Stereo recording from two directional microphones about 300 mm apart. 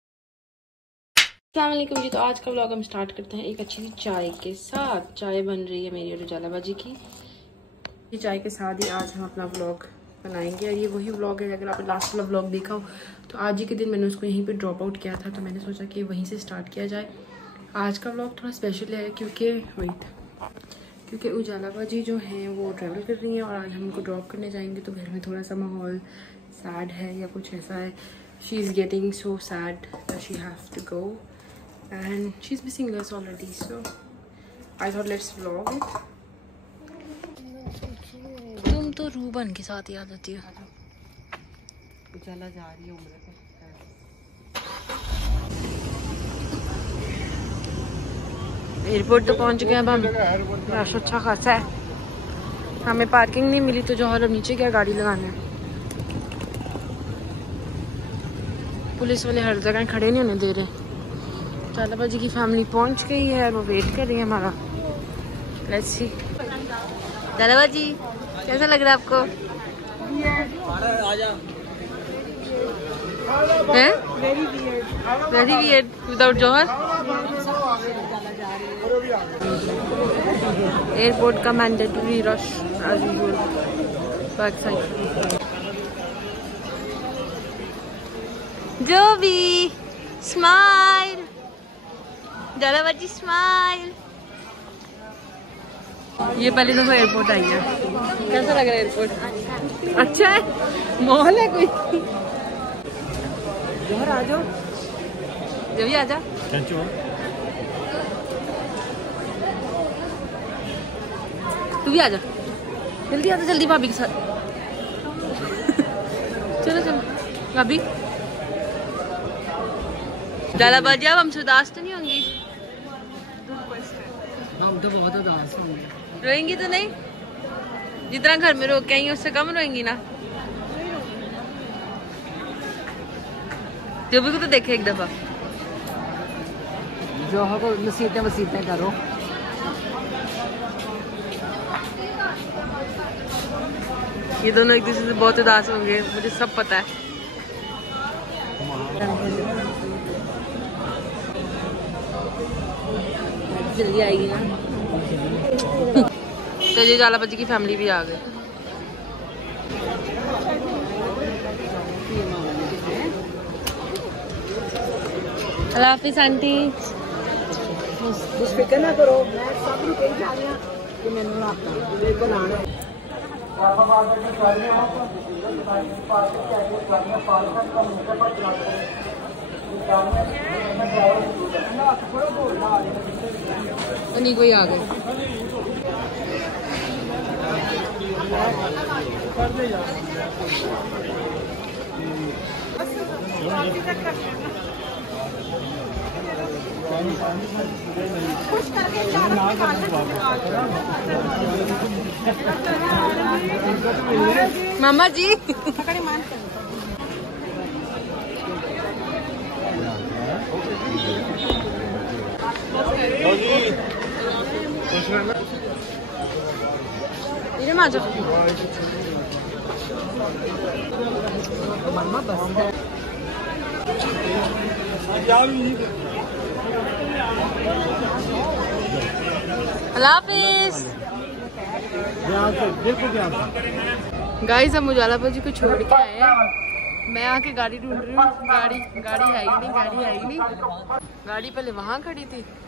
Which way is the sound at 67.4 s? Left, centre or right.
Centre.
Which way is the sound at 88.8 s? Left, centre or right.
Centre.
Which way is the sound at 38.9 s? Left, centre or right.
Centre.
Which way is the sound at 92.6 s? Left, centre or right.
Centre.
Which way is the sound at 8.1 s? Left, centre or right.
Centre.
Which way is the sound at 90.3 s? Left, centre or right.
Centre.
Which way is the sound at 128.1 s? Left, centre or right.
Centre.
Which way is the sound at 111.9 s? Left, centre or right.
Centre.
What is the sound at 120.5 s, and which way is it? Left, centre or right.
Speech, centre.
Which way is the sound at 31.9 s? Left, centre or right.
Centre.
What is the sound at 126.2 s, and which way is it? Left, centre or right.
Speech, centre.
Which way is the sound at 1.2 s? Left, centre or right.
Centre.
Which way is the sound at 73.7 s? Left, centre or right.
Centre.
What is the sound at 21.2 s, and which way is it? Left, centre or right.
Dishes, centre.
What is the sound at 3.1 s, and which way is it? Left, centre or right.
Speech, centre.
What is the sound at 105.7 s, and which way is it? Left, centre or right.
A woman's voice, centre.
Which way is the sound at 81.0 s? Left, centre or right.
Centre.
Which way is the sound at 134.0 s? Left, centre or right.
Centre.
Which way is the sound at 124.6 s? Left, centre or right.
Left.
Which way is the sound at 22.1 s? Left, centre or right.
Centre.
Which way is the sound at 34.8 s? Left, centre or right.
Centre.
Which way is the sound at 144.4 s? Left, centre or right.
Centre.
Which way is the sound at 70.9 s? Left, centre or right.
Right.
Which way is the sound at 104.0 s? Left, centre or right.
Centre.